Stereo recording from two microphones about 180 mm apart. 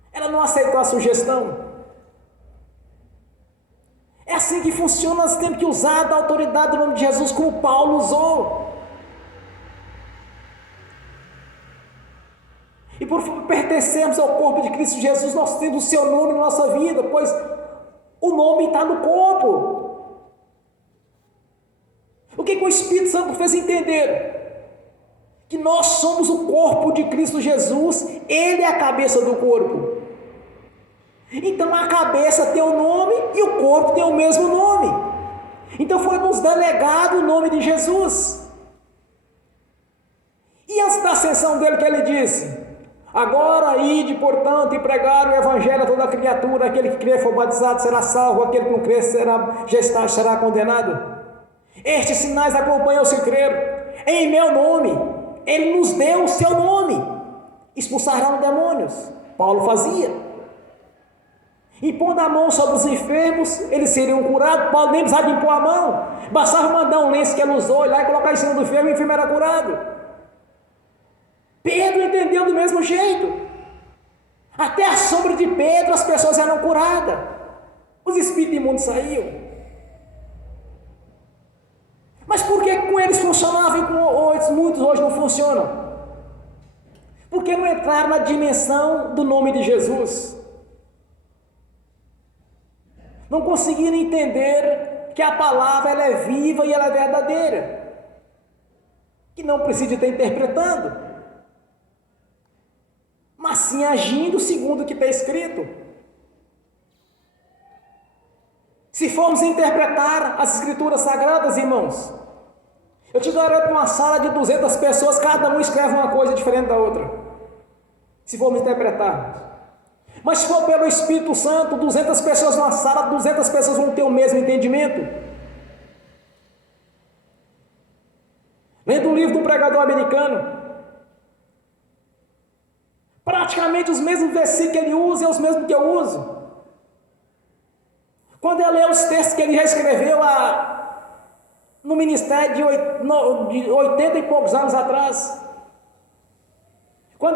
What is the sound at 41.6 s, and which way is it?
Speech, 45° right (ahead or behind).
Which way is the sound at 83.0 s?
45° right (ahead or behind).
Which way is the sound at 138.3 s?
45° right (ahead or behind).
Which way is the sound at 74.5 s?
45° right (ahead or behind).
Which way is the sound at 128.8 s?
45° right (ahead or behind).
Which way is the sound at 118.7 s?
45° right (ahead or behind).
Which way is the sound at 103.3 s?
45° right (ahead or behind).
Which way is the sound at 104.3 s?
45° right (ahead or behind).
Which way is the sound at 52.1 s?
45° right (ahead or behind).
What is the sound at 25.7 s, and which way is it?
Speech, 45° right (ahead or behind).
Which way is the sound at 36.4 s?
45° right (ahead or behind).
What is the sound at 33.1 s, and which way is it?
Speech, 45° right (ahead or behind).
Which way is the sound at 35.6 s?
45° right (ahead or behind).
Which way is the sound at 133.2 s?
45° right (ahead or behind).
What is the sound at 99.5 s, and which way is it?
A man's voice, 45° right (ahead or behind).